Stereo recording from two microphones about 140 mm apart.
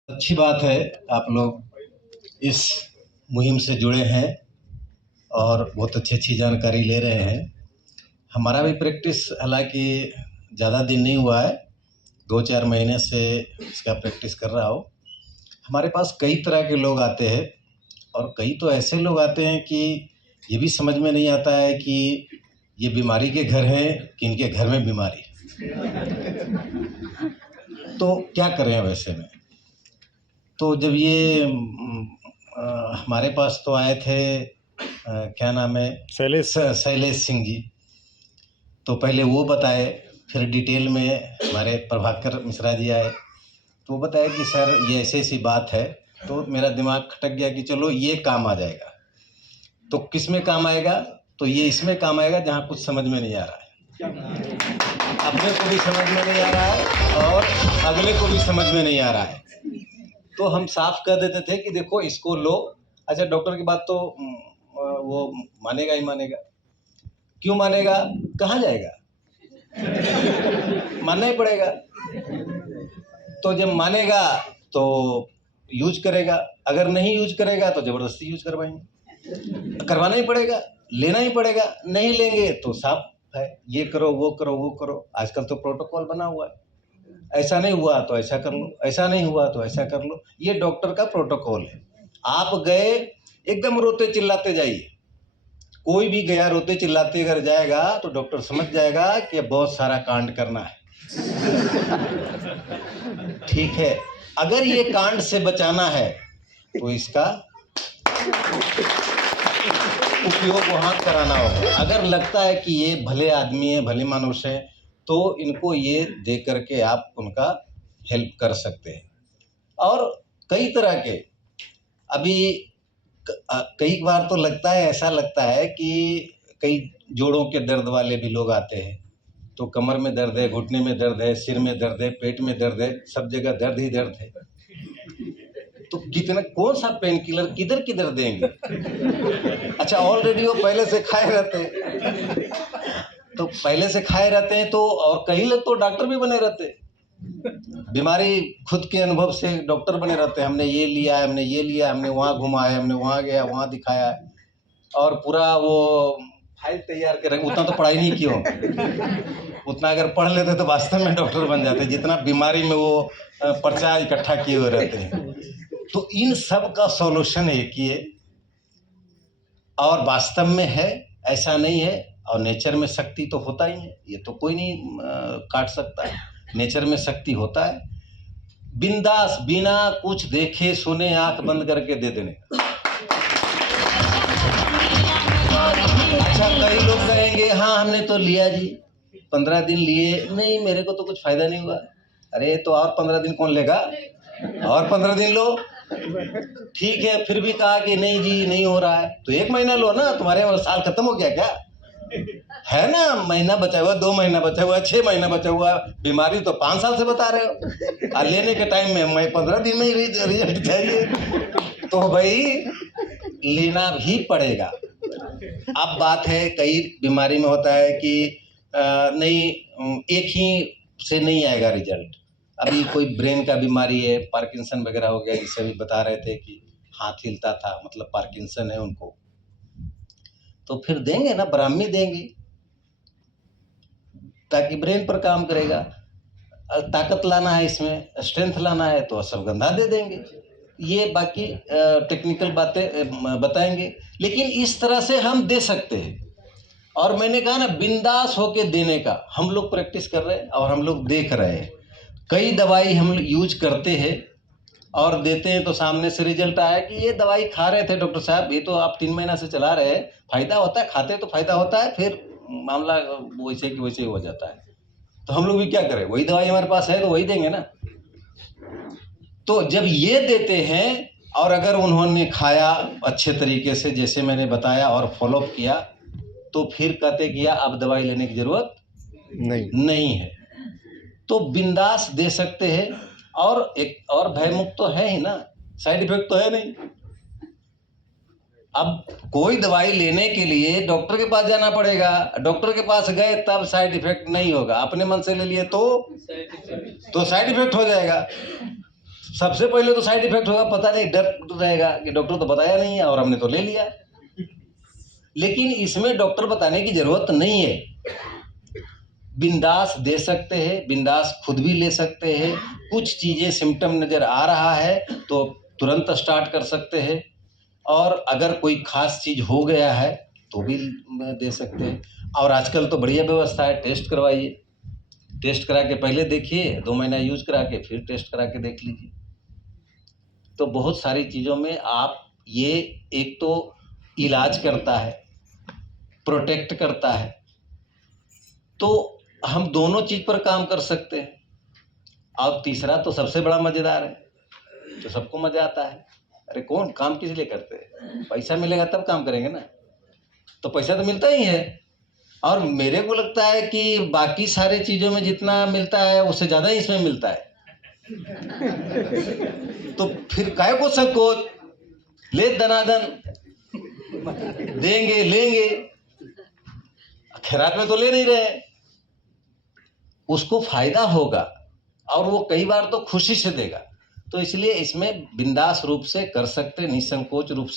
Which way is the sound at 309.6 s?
35° left (ahead or behind).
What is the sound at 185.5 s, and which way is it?
Music, 30° left (ahead or behind).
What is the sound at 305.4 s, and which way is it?
A man's voice, 35° left (ahead or behind).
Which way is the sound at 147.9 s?
30° left (ahead or behind).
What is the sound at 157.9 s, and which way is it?
A man's voice, 30° left (ahead or behind).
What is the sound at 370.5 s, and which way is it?
Speech, 35° left (ahead or behind).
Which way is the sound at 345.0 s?
35° left (ahead or behind).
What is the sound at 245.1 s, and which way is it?
A man's voice, 35° left (ahead or behind).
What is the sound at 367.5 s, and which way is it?
Speech, 30° left (ahead or behind).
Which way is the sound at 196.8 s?
30° left (ahead or behind).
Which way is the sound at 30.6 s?
30° left (ahead or behind).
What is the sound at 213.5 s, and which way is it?
Speech, 35° left (ahead or behind).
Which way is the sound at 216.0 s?
35° left (ahead or behind).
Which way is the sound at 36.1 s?
45° left (ahead or behind).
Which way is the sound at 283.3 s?
30° left (ahead or behind).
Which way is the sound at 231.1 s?
30° left (ahead or behind).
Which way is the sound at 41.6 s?
30° left (ahead or behind).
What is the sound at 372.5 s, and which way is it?
Speech, 35° left (ahead or behind).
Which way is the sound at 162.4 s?
30° left (ahead or behind).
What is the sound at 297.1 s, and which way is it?
A man's voice, 30° left (ahead or behind).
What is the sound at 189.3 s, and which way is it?
A man's voice, 30° left (ahead or behind).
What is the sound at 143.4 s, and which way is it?
A man's voice, 30° left (ahead or behind).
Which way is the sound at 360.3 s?
30° left (ahead or behind).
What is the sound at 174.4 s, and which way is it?
Speech, 30° left (ahead or behind).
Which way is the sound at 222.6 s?
20° left (ahead or behind).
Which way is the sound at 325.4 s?
45° left (ahead or behind).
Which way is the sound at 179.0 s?
30° left (ahead or behind).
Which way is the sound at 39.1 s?
30° left (ahead or behind).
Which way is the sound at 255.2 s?
35° left (ahead or behind).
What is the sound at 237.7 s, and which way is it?
A man's voice, 30° left (ahead or behind).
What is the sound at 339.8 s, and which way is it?
Speech, 35° left (ahead or behind).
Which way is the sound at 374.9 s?
35° left (ahead or behind).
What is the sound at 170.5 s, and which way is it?
Speech, 30° left (ahead or behind).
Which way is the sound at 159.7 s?
30° left (ahead or behind).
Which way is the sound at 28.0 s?
30° left (ahead or behind).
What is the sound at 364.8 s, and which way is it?
Speech, 35° left (ahead or behind).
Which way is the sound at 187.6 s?
30° left (ahead or behind).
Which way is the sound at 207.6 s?
20° left (ahead or behind).